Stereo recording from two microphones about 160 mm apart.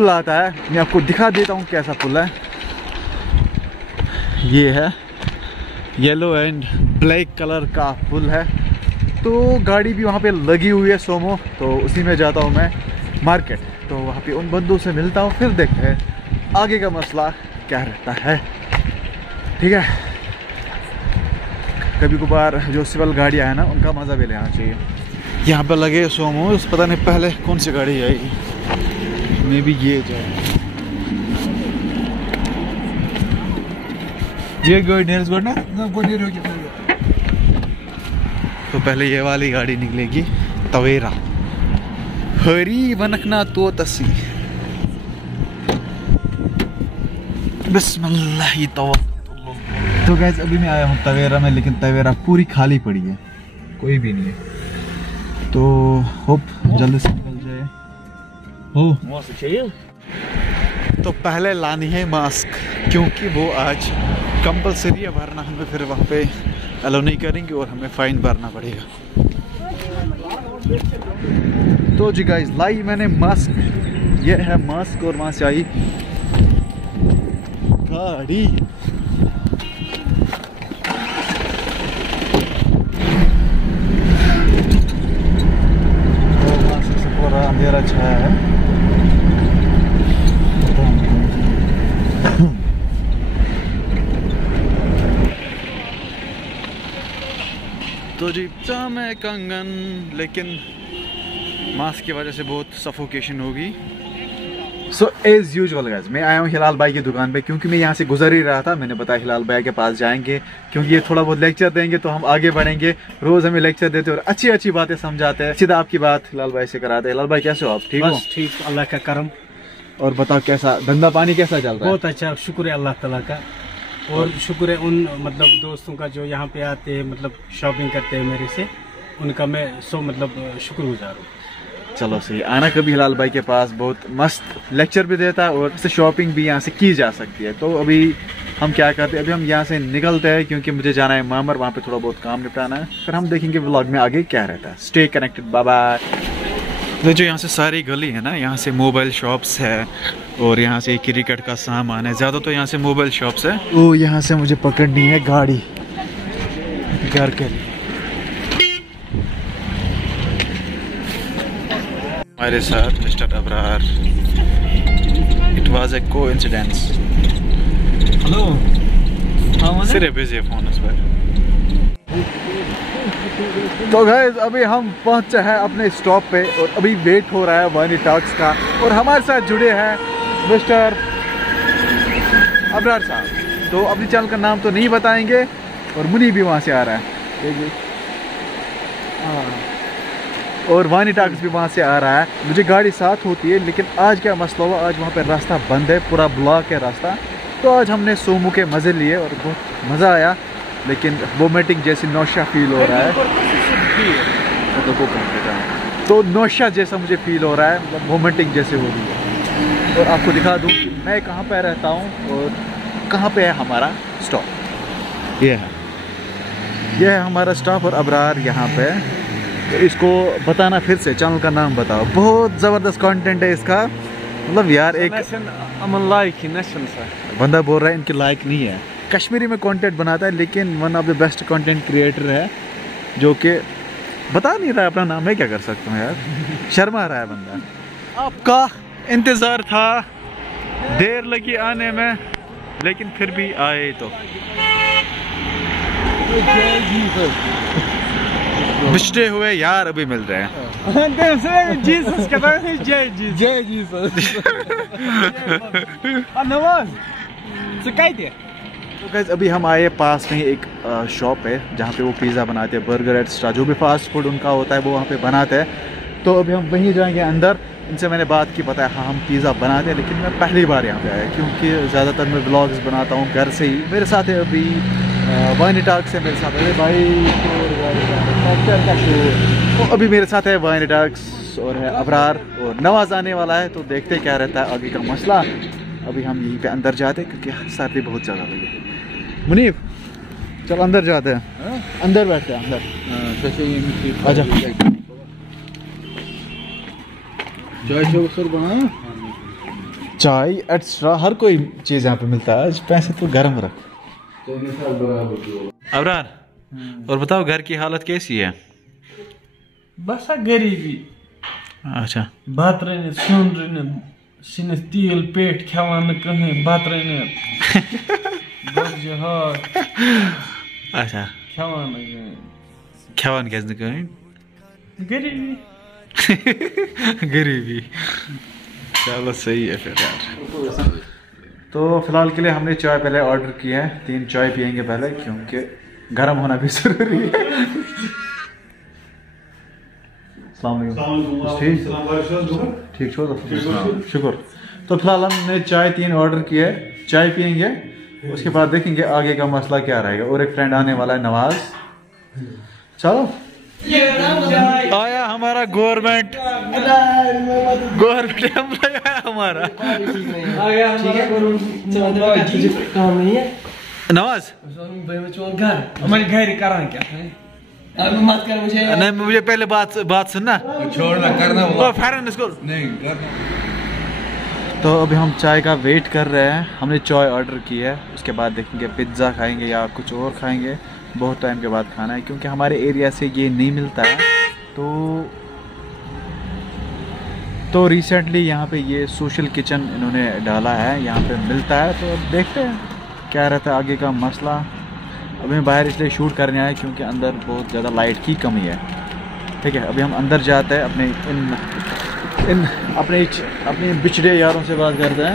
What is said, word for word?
पुल आता है, मैं आपको दिखा देता हूँ कैसा पुल है। ये है येलो एंड ब्लैक कलर का पुल है। तो गाड़ी भी वहाँ पे लगी हुई है सोमो, तो उसी में जाता हूँ मैं मार्केट। तो वहाँ पे उन बंदों से मिलता हूँ, फिर देखते हैं आगे का मसला क्या रहता है। ठीक है, कभी कभार जो सिविल गाड़ियाँ हैं ना, उनका मज़ा भी लेना चाहिए। यहाँ पर लगे सोमोस, पता नहीं पहले कौन सी गाड़ी जाएगी, मे भी ये जाए। ये गाड़ी ना तो पहले ये वाली गाड़ी निकलेगी, तवेरा हरी वनकना तो तसी। बिस्मिल्लाह ही तवक्कुल। तो गाइस अभी मैं आया हूँ तवेरा में, लेकिन तवेरा पूरी खाली पड़ी है, कोई भी नहीं है। तो होप जल्दी से निकल जाए। हो चाहिए तो पहले लानी है मास्क, क्योंकि वो आज कंपलसरी है, वरना हमें फिर वहाँ पे अलो नहीं करेंगे और हमें फ़ाइन भरना पड़ेगा। तो जी गाइस लाई मैंने मास्क, ये है मास्क, और वहाँ से आई गाड़ी। तो वहाँ से पूरा अंधेरा छाया है। तो जी मैं कंगन, लेकिन मास्क की वजह से बहुत सफोकेशन होगी। सो एज यूजुअल गाइस मैं आया हूँ हिलाल भाई की दुकान पे, क्योंकि मैं यहाँ से गुजर ही रहा था। मैंने बताया हिलाल भाई के पास जाएंगे, क्योंकि ये थोड़ा बहुत लेक्चर देंगे तो हम आगे बढ़ेंगे। रोज हमें लेक्चर देते और अच्छी अच्छी बातें समझाते हैं। सीधा आपकी बात हिलाल भाई से कराते हैं। हिलाल भाई कैसे हो आप? ठीक हो? ठीक, अल्लाह का करम। और बताओ कैसा धंधा पानी कैसा चल रहा है? बहुत अच्छा, शुक्र है अल्लाह ताला का, और शुक्र है उन मतलब दोस्तों का जो यहाँ पे आते हैं, मतलब शॉपिंग करते हैं मेरे से, उनका मैं सो मतलब शुक्रगुजार हूँ। चलो सही, आना कभी हिलाल भाई के पास, बहुत मस्त लेक्चर भी देता है और शॉपिंग भी यहाँ से की जा सकती है। तो अभी हम क्या करते हैं, अभी हम यहाँ से निकलते हैं, क्योंकि मुझे जाना है मामर, वहाँ पे थोड़ा बहुत काम निपटाना है। फिर हम देखेंगे व्लॉग में आगे क्या रहता है। Stay connected, bye bye. तो जो यहाँ से सारी गली है ना, यहाँ से मोबाइल शॉप्स है और यहाँ से क्रिकेट का सामान है, ज़्यादा तो यहाँ से मोबाइल शॉप्स है। तो यहाँ से मुझे पकड़नी है गाड़ी घर के लिए। हमारे साथ mister Abrar. It was a coincidence. Hello, सिर्फ बिजी फोन इस पर। तो गाइस अभी हम पहुंचे हैं अपने स्टॉप पे, और अभी वेट हो रहा है वानी टॉक्स का, और हमारे साथ जुड़े हैं मिस्टर अबरार साहब। तो अपने चैनल का नाम तो नहीं बताएंगे, और मुनी भी वहाँ से आ रहा है, और वानी टॉक्स भी वहाँ से आ रहा है। मुझे गाड़ी साथ होती है, लेकिन आज क्या मसला हुआ, आज वहाँ पे रास्ता बंद है, पूरा ब्लॉक है रास्ता। तो आज हमने सोमो के मज़े लिए और बहुत मज़ा आया, लेकिन वोमिटिंग जैसी नौशा फील हो रहा है। तो नौशा जैसा मुझे फील हो रहा है, मतलब वोमिटिंग जैसे हो रही है। और आपको दिखा दूँ कि मैं कहाँ पे रहता हूँ और कहाँ पे है हमारा स्टॉप। ये है यह है हमारा स्टॉप और अबरार यहाँ पे। तो इसको बताना फिर से, चैनल का नाम बताओ। बहुत ज़बरदस्त कंटेंट है इसका, मतलब यार एक बंदा बोल रहा है इनकी लाइक नहीं है। कश्मीरी में कंटेंट बनाता है लेकिन one of the best content creator है, जो कि बता नहीं रहा अपना नाम है, क्या कर सकता हूँ यार, शर्मा रहा है बंदा। आपका इंतज़ार था, देर लगी आने में लेकिन फिर भी आए। तो पिछड़े हुए यार अभी मिल रहे हैं। जीसस कहता है जय जीसस, जय जीसस। तो गाइस अभी हम आए, पास में एक शॉप है जहाँ पे वो पिज़्ज़ा बनाते हैं, बर्गर एक्स्ट्रा जो भी फास्ट फूड उनका होता है वो वहाँ पे बनाते हैं। तो अभी हम वहीं जाएंगे अंदर। इनसे मैंने बात की, पता है हाँ हम पिज़्ज़ा बनाते हैं, लेकिन मैं पहली बार यहाँ पे आया क्योंकि ज़्यादातर मैं व्लॉग्स बनाता हूँ घर से ही। मेरे साथ है अभी वानी टॉक से, मेरे साथ है भाई ट्रैक्टर का शो। तो अभी मेरे साथ है वानी टॉक्स और है अबरार और नवाज़ आने वाला है। तो देखते क्या रहता है आगे का मसला। अभी हम यहीं पे अंदर जाते हैं क्योंकि सर्दी बहुत ज़्यादा लगी। मुनीब चल अंदर जाते हैं, अंदर बैठते हैं अंदर। आजा चाय एक्स्ट्रा हर कोई चीज़ यहाँ पे मिलता है। पैसे तो गर्म रख। अबरार और बताओ घर की हालत कैसी है? बस गरीबी। अच्छा बात रन सुन रन सिन तेल पेट खवान कहीं बात रन अच्छा खवान खवान कैसे कहीं गरीबी गरीबी। चलो सही है फिर यार। तो फिलहाल के लिए हमने चाय पहले ऑर्डर की है, तीन चाय पियेंगे पहले क्योंकि गर्म होना भी जरूरी है। ठीक छो तो शुक्र। तो फिलहाल हमने चाय तीन ऑर्डर की है, चाय पियेंगे, उसके बाद देखेंगे आगे का मसला क्या रहेगा। और एक फ्रेंड आने वाला है नवाज। चलो आया हमारा गवर्नमेंट गवर्नमेंट एम्प्लॉय आया हमारा। काम नहीं है नवाज, हमारे घर करा क्या मत कर मुझे। नहीं मुझे पहले बात बात सुनना, छोड़ना करना वो फैरन इसको नहीं करना। तो अभी हम चाय का वेट कर रहे हैं। हमने चाय ऑर्डर की है, उसके बाद देखेंगे पिज्ज़ा खाएंगे या कुछ और खाएंगे। बहुत टाइम के बाद खाना है क्योंकि हमारे एरिया से ये नहीं मिलता है। तो तो रिसेंटली यहाँ पे ये सोशल किचन इन्होंने डाला है, यहाँ पे मिलता है। तो अब देखते हैं क्या रहता है आगे का मसला। अभी हम बाहर इसलिए शूट करने आए क्योंकि अंदर बहुत ज़्यादा लाइट की कमी है। ठीक है अभी हम अंदर जाते हैं, अपने इन इन अपने अपने बिछड़े यारों से बात करते हैं।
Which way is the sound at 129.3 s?
15° left (ahead or behind).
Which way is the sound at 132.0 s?
15° right (ahead or behind).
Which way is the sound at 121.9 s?
20° left (ahead or behind).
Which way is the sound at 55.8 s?
15° left (ahead or behind).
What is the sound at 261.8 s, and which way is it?
Speech, centre (ahead or behind).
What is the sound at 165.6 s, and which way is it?
Speech, centre (ahead or behind).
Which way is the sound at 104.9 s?
15° left (ahead or behind).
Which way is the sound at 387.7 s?
25° left (ahead or behind).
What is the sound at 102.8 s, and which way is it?
Speech, 10° left (ahead or behind).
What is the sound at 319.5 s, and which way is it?
Speech, 5° left (ahead or behind).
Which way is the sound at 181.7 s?
75° right (ahead or behind).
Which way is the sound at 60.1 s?
90° left.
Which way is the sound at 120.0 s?
25° right (ahead or behind).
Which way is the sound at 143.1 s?
5° left (ahead or behind).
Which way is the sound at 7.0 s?
55° left (ahead or behind).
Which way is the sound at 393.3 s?
25° left (ahead or behind).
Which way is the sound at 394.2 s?
10° left (ahead or behind).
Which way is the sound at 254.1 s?
5° left (ahead or behind).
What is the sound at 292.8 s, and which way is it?
Speech, 40° right (ahead or behind).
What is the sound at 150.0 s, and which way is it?
Speech, 30° left (ahead or behind).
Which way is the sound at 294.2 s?
35° left (ahead or behind).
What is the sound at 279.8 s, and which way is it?
Speech, 20° left (ahead or behind).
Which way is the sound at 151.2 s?
5° left (ahead or behind).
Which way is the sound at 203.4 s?
60° right (ahead or behind).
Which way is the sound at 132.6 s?
15° left (ahead or behind).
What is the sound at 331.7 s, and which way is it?
Speech, 15° left (ahead or behind).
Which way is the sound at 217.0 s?
25° left (ahead or behind).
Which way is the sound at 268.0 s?
15° left (ahead or behind).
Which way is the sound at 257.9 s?
45° left (ahead or behind).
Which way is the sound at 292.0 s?
30° left (ahead or behind).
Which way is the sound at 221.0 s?
35° left (ahead or behind).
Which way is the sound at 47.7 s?
15° left (ahead or behind).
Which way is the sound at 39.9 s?
10° right (ahead or behind).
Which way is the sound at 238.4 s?
10° left (ahead or behind).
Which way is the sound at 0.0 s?
15° left (ahead or behind).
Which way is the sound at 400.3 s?
25° left (ahead or behind).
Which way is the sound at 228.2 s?
45° left (ahead or behind).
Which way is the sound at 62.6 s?
80° left.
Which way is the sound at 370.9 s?
50° left (ahead or behind).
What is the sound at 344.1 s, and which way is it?
Speech, 20° left (ahead or behind).